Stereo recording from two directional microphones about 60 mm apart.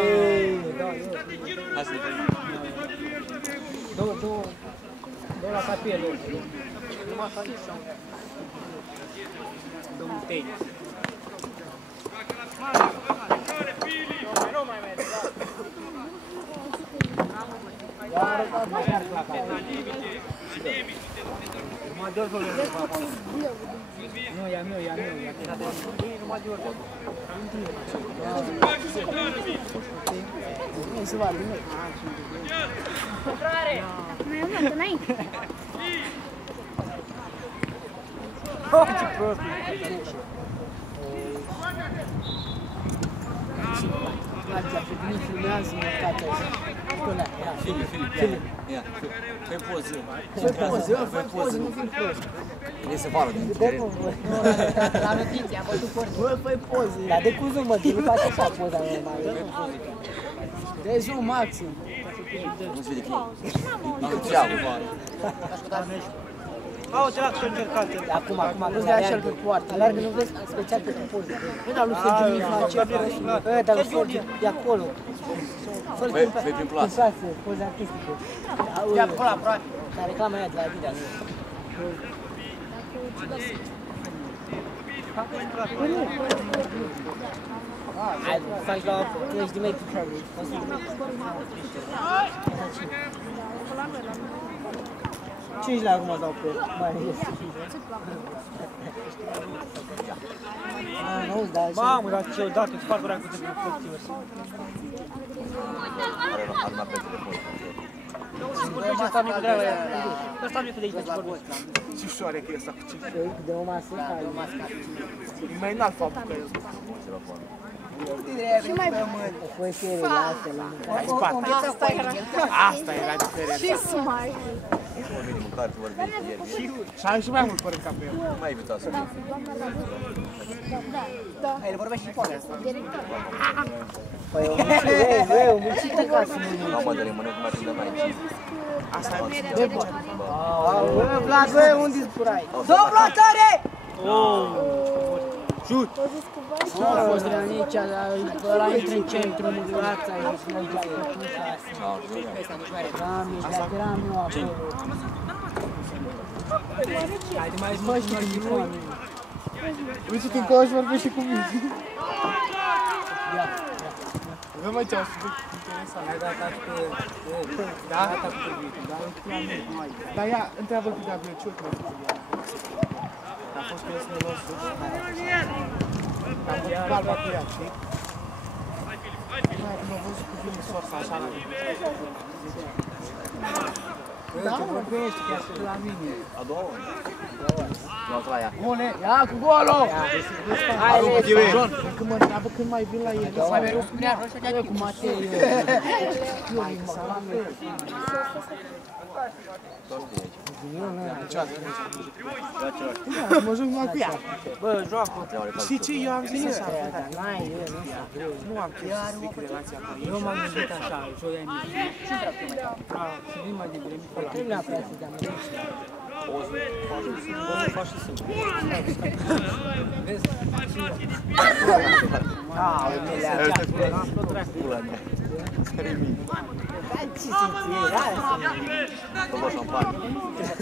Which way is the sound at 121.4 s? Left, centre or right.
Right.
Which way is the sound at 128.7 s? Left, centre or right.
Right.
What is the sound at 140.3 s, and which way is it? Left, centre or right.
Speech, right.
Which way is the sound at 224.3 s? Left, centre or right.
Left.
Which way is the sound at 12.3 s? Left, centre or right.
Centre.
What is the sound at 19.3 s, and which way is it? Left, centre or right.
Speech, centre.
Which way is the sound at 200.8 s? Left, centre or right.
Centre.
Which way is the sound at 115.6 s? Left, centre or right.
Right.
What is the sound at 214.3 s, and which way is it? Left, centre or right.
Speech, centre.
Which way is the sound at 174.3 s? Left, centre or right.
Centre.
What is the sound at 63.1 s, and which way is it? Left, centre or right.
Speech, centre.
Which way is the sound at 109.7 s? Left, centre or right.
Centre.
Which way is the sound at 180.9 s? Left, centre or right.
Centre.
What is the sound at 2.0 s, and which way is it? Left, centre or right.
Speech, right.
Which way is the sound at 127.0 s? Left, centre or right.
Right.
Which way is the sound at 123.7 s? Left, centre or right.
Right.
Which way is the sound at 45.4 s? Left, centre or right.
Centre.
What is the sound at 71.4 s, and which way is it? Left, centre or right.
Speech, centre.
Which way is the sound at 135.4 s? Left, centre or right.
Right.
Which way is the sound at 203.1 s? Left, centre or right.
Centre.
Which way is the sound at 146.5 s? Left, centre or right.
Centre.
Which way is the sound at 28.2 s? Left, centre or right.
Centre.